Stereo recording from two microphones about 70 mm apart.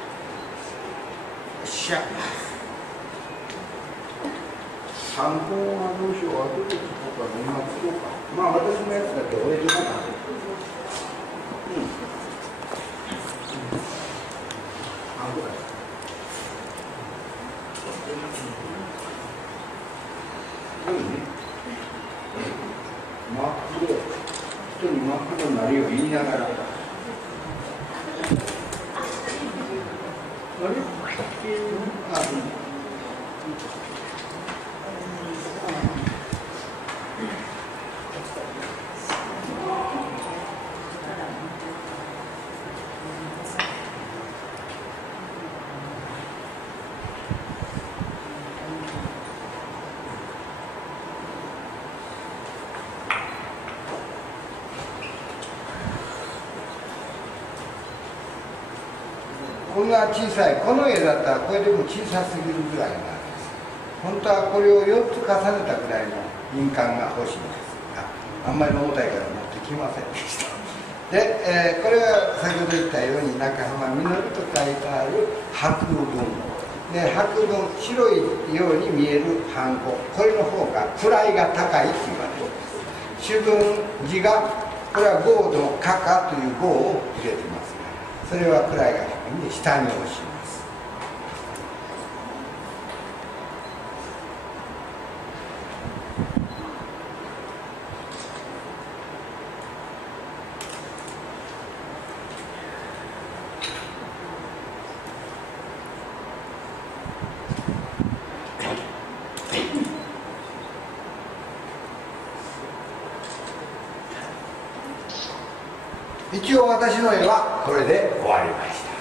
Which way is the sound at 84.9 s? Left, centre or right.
Centre.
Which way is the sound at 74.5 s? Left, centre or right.
Right.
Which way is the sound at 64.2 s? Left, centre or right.
Centre.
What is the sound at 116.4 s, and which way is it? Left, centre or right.
A man's voice, centre.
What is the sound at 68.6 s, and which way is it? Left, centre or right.
A man's voice, centre.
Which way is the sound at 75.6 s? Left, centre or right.
Centre.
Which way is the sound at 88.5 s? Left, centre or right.
Centre.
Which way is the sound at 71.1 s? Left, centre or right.
Centre.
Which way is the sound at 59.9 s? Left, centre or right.
Centre.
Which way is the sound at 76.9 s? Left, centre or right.
Centre.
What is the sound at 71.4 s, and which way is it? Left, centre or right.
A man's voice, centre.